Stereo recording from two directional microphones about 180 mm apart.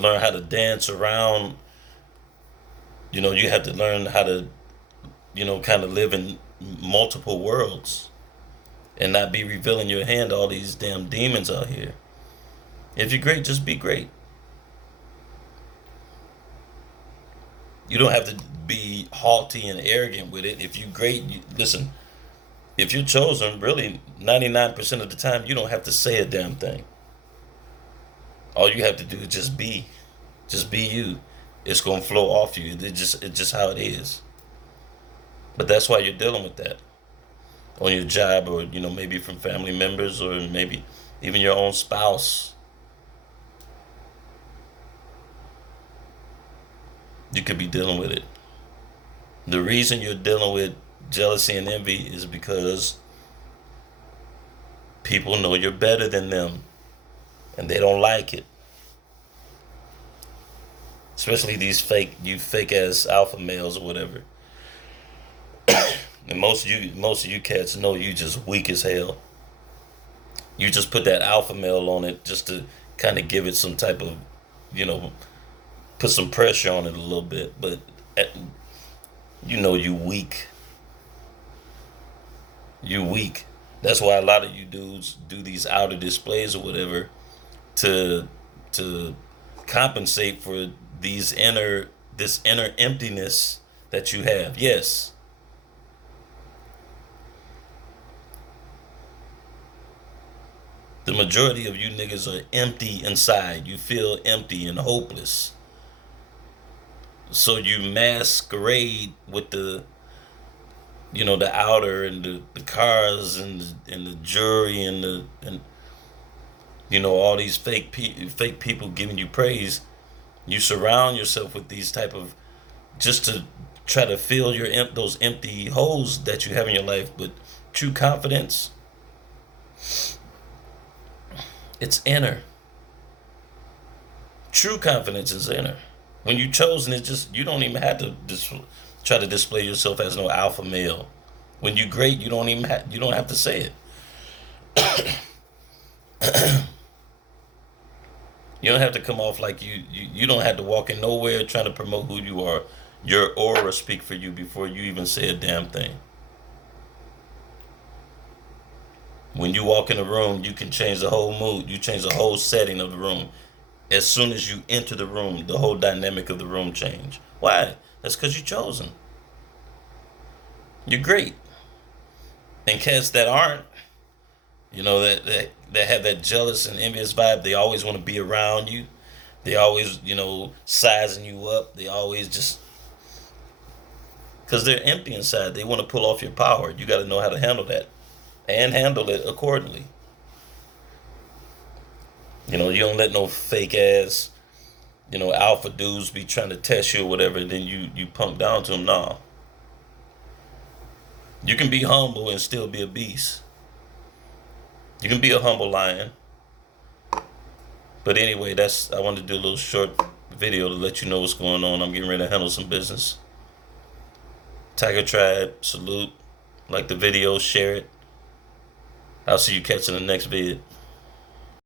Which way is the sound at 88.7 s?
15° left (ahead or behind).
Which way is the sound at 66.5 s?
15° left (ahead or behind).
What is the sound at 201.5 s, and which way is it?
Speech, 15° left (ahead or behind).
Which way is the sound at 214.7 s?
15° left (ahead or behind).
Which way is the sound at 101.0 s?
15° left (ahead or behind).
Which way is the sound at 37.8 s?
15° left (ahead or behind).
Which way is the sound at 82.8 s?
15° left (ahead or behind).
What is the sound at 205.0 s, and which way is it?
Speech, 15° left (ahead or behind).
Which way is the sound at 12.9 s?
15° left (ahead or behind).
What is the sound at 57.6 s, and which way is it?
Speech, 15° left (ahead or behind).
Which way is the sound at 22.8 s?
15° left (ahead or behind).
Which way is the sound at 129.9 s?
15° left (ahead or behind).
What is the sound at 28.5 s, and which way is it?
Speech, 15° left (ahead or behind).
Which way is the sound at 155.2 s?
15° left (ahead or behind).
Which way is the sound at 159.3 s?
15° left (ahead or behind).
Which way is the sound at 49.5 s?
15° left (ahead or behind).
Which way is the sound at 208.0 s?
15° left (ahead or behind).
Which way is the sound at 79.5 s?
15° left (ahead or behind).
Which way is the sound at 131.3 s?
15° left (ahead or behind).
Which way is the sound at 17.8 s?
15° left (ahead or behind).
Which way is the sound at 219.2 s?
15° left (ahead or behind).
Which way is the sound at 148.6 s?
15° left (ahead or behind).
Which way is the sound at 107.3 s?
15° left (ahead or behind).